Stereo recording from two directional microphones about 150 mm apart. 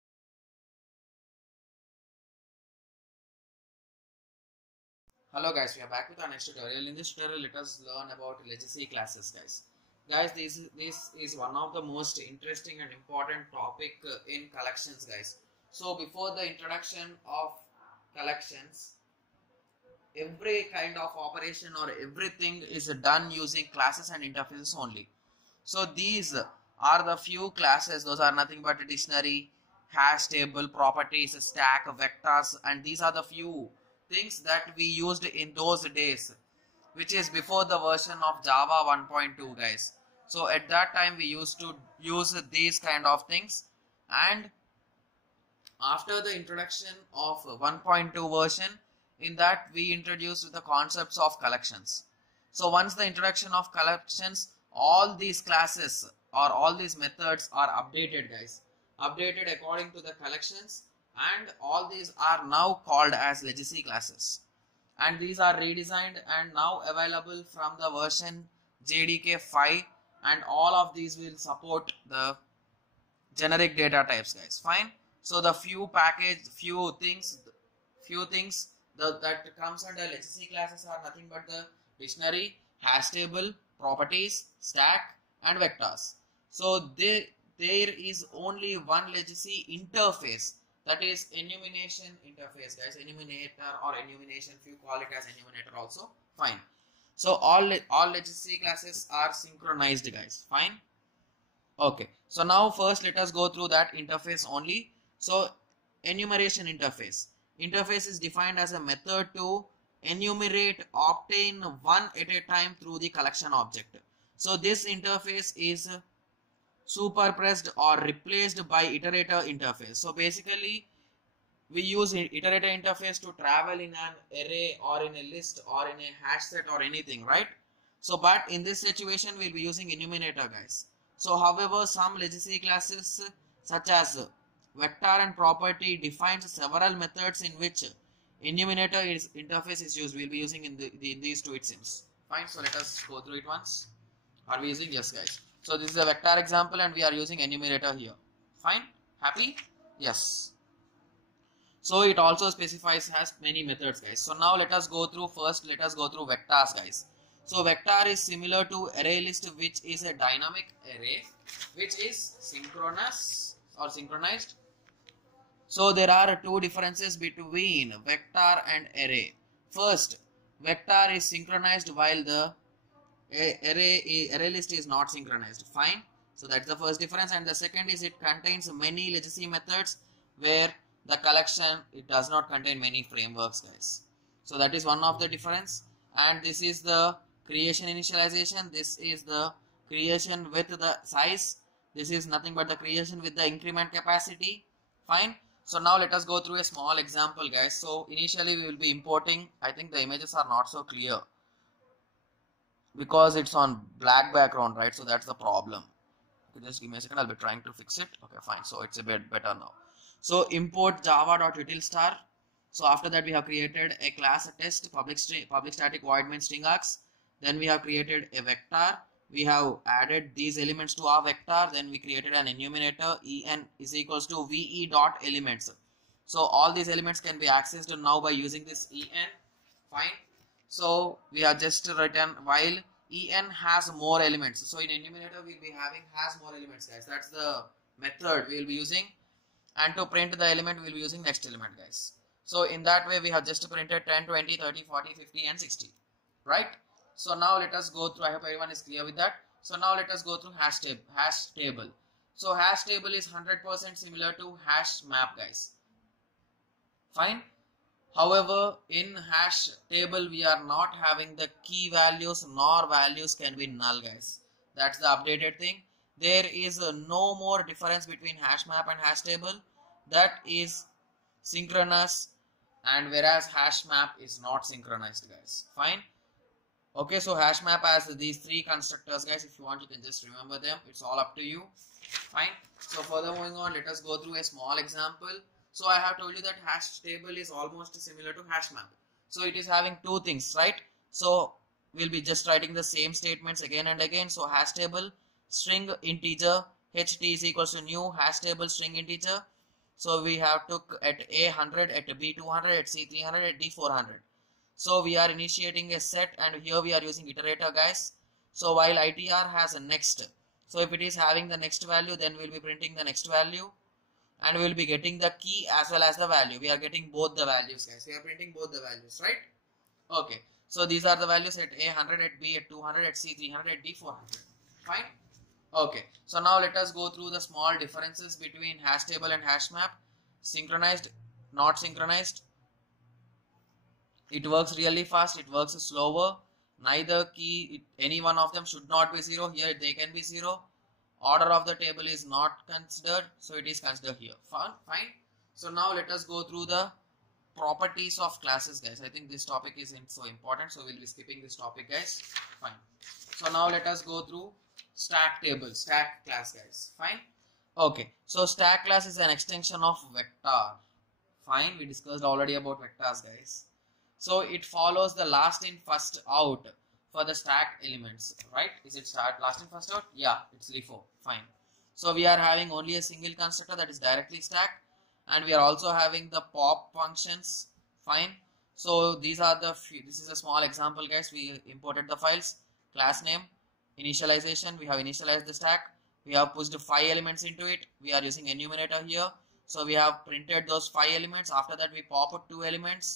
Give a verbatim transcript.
Hello guys, we are back with our next tutorial. In this tutorial, let us learn about legacy classes, guys. Guys, this is, this is one of the most interesting and important topic uh, in collections, guys. So before the introduction of collections, every kind of operation or everything is done using classes and interfaces only. So these are the few classes. Those are nothing but a dictionary, hash table, properties, stack, vectors, and these are the few things that we used in those days, which is before the version of Java one point two, guys. So at that time we used to use these kind of things, and after the introduction of one point two version, in that we introduced the concepts of collections. So once the introduction of collections, all these classes or all these methods are updated, guys, updated according to the collections. And all these are now called as legacy classes, and these are redesigned and now available from the version J D K five, and all of these will support the generic data types, guys. Fine. So the few package, few things, few things the, that comes under legacy classes are nothing but the dictionary, hash table, properties, stack, and vectors. So there, there is only one legacy interface. That is enumeration interface, guys. Enumerator or enumeration, if you call it as enumerator also, fine. So all all legacy classes are synchronized, guys. Fine. Okay. So now first let us go through that interface only. So enumeration interface. Interface is defined as a method to enumerate, obtain one at a time through the collection object. So this interface is superpressed or replaced by iterator interface. So basically we use iterator interface to travel in an array or in a list or in a hash set or anything, right? So but in this situation we'll be using enumerator, guys. So however, some legacy classes such as vector and property defines several methods in which enumerator is interface is used. We'll be using in, the, the, in these two, it seems. Fine. So let us go through it once. Are we using? Yes, guys. So this is a vector example and we are using enumerator here. Fine? Happy? Yes. So it also specifies has many methods, guys. So now let us go through first, let us go through vectors, guys. So vector is similar to array list, which is a dynamic array, which is synchronous or synchronized. So there are two differences between vector and array. First, vector is synchronized while the array array list is not synchronized. Fine. So that's the first difference, and the second is it contains many legacy methods, where the collection it does not contain many frameworks, guys. So that is one of the difference, and this is the creation initialization, this is the creation with the size, this is nothing but the creation with the increment capacity. Fine. So now let us go through a small example, guys. So initially we will be importing, I think the images are not so clear. because it's on black background, right? So that's the problem. Okay, just give me a second, I'll be trying to fix it. Okay, fine. So it's a bit better now. So import java.util star. So after that we have created a class a test public string public static void main string args. Then we have created a vector. We have added these elements to our vector. Then we created an enumerator. En is equals to ve dot elements. So all these elements can be accessed now by using this en. Fine. So we have just written while en has more elements. So in enumerator we will be having has more elements, guys. That's the method we will be using. And to print the element we will be using next element, guys. So in that way we have just printed ten, twenty, thirty, forty, fifty and sixty. Right. So now let us go through. I hope everyone is clear with that. So now let us go through hash table. Hash table. So hash table is one hundred percent similar to hash map, guys. Fine. However, in hash table we are not having the key values nor values can be null, guys. That's the updated thing. There is uh, no more difference between hash map and hash table. That is synchronous, and whereas hash map is not synchronized, guys. Fine. Okay, so hash map has these three constructors, guys. If you want, you can just remember them. It's all up to you. Fine. So further moving on, let us go through a small example. So I have told you that hash table is almost similar to hash map. So it is having two things, right? So we'll be just writing the same statements again and again. So hash table string integer ht is equals to new hash table string integer. So we have took at a one hundred, at b two hundred, at c three hundred, at d four hundred. So we are initiating a set, and here we are using iterator, guys. So while itr has a next, so if it is having the next value, then we'll be printing the next value. And we will be getting the key as well as the value. We are getting both the values, guys. We are printing both the values, right? Okay. So these are the values at a one hundred, at b, at two hundred, at c three hundred, at d four hundred. Fine. Okay. So now let us go through the small differences between hash table and hash map. Synchronized, not synchronized. It works really fast. It works slower. Neither key, any one of them should not be zero. Here they can be zero. Order of the table is not considered, so it is considered here. Fine, fine. So now let us go through the properties of classes, guys. I think this topic is so important, so we'll be skipping this topic, guys. Fine. So now let us go through stack table, stack class, guys. Fine. Okay. So stack class is an extension of vector. Fine. We discussed already about vectors, guys. So it follows the last in first out for the stack elements, right? Is it start last in first out? Yeah, it's L I F O. Fine. So we are having only a single constructor, that is directly stack, and we are also having the pop functions. Fine. So these are the few, this is a small example, guys. We imported the files. Class name, initialization. We have initialized the stack. We have pushed five elements into it. We are using enumerator here. So we have printed those five elements. After that we pop out two elements.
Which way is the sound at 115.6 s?
55° right (ahead or behind).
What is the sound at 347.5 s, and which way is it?
Speech, 35° right (ahead or behind).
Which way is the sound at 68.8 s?
15° right (ahead or behind).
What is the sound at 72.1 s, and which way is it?
A man's voice, 15° right (ahead or behind).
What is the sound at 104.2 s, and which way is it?
Speech, 25° right (ahead or behind).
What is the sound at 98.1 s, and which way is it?
Speech, 20° right (ahead or behind).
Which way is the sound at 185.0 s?
45° right (ahead or behind).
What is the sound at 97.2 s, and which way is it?
Speech, 55° right (ahead or behind).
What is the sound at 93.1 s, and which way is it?
Speech, 65° right (ahead or behind).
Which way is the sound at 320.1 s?
35° right (ahead or behind).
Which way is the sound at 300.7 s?
45° right (ahead or behind).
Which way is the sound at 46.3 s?
25° right (ahead or behind).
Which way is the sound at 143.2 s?
40° right (ahead or behind).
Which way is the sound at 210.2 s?
50° right (ahead or behind).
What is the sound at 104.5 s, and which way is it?
A man's voice, 50° right (ahead or behind).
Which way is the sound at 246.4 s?
30° right (ahead or behind).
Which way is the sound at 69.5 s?
15° right (ahead or behind).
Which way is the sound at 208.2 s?
35° right (ahead or behind).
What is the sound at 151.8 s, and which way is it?
A man's voice, 45° right (ahead or behind).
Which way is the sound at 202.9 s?
30° right (ahead or behind).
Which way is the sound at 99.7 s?
40° right (ahead or behind).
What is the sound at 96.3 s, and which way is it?
Speech, 30° right (ahead or behind).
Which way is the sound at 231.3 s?
25° right (ahead or behind).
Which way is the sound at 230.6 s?
25° right (ahead or behind).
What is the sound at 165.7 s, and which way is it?
Speech, 45° right (ahead or behind).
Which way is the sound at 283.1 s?
25° right (ahead or behind).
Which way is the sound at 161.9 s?
35° right (ahead or behind).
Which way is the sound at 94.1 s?
15° right (ahead or behind).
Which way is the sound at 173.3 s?
50° right (ahead or behind).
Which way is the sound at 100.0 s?
55° right (ahead or behind).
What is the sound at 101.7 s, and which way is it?
A man's voice, 45° right (ahead or behind).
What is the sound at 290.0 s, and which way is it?
Speech, 50° right (ahead or behind).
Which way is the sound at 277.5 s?
35° right (ahead or behind).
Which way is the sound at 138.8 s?
55° right (ahead or behind).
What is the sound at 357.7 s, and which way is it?
Speech, 35° right (ahead or behind).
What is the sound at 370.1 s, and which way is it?
Speech, 30° right (ahead or behind).